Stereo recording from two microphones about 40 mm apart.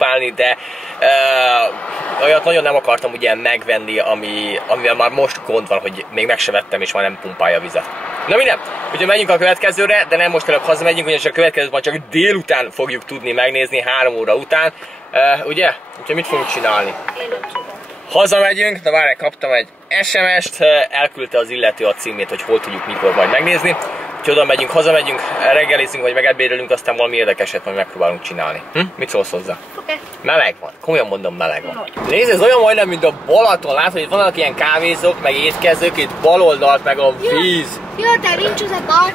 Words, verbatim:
pumpálni, de uh, olyat nagyon nem akartam ugye megvenni, ami, amivel már most gond van, hogy még meg se vettem, és már nem pumpálja a vizet. Na minden, úgyhogy menjünk a következőre, de nem most előbb hazamegyünk, ugyanis a következőben csak délután fogjuk tudni megnézni, három óra után. Uh, ugye? Úgyhogy mit fogunk csinálni? Én nem tudom. Hazamegyünk, de várj, kaptam egy es em est, elküldte az illető a címét, hogy hol tudjuk mikor majd megnézni. Úgyhogy oda megyünk, hazamegyünk, reggelizünk, vagy megebédelünk, aztán valami érdekeset majd megpróbálunk csinálni. Hm? Mit szólsz hozzá? Okay. Meleg van, komolyan mondom, meleg van. Nézd, ez olyan majdnem, mint a Balaton, látod, hogy itt vannak ilyen kávézók, meg étkezők, itt bal oldalt, meg a víz. Jó, de nincs az a bar.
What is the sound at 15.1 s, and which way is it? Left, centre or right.
Speech, left.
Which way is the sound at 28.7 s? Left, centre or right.
Left.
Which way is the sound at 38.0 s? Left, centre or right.
Left.